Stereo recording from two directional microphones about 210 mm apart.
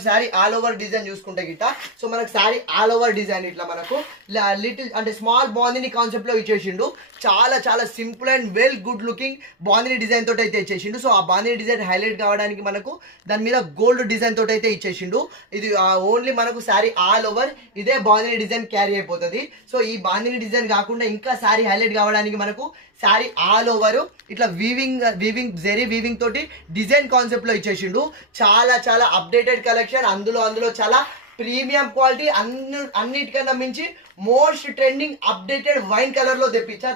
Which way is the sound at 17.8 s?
25° right (ahead or behind).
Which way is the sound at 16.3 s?
40° right (ahead or behind).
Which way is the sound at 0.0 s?
40° right (ahead or behind).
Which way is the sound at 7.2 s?
35° right (ahead or behind).